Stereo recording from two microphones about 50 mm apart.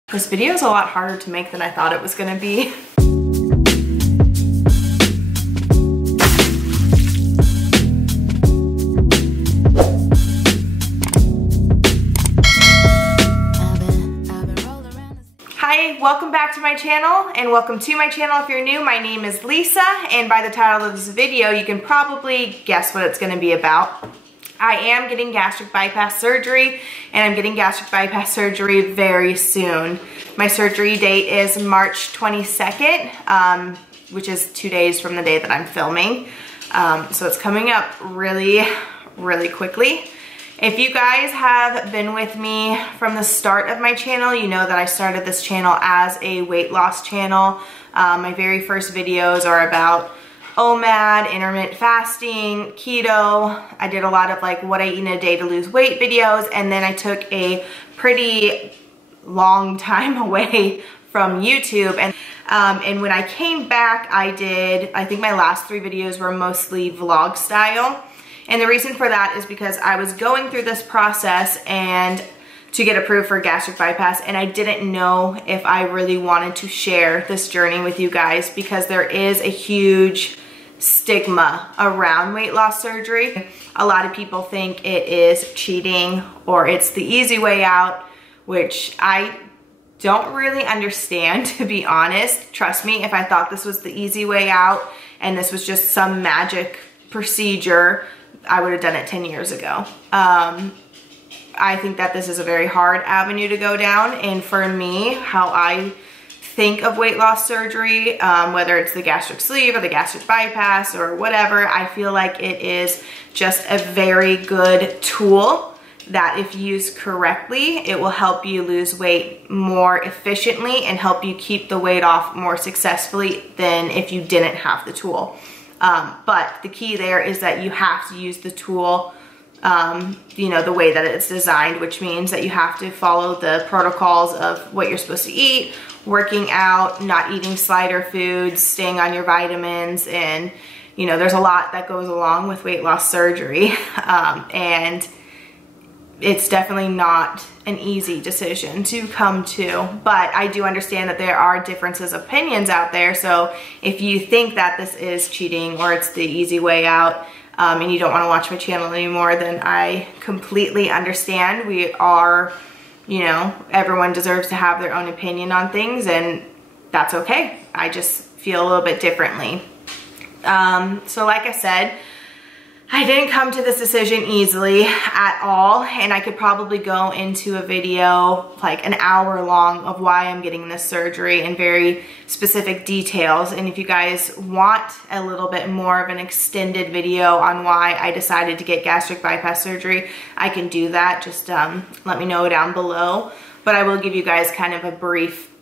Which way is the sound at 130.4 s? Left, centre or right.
Centre.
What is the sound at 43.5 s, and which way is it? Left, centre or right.
Speech, centre.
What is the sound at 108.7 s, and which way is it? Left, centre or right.
A woman's voice, centre.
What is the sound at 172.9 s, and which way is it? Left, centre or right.
Speech, centre.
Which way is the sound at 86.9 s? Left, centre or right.
Centre.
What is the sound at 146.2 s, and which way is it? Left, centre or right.
Speech, centre.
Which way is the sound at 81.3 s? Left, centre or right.
Centre.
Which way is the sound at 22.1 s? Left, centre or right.
Centre.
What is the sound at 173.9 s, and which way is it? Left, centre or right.
Speech, centre.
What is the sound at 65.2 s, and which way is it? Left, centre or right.
A woman's voice, centre.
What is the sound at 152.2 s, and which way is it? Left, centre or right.
Speech, centre.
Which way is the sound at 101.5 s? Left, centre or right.
Centre.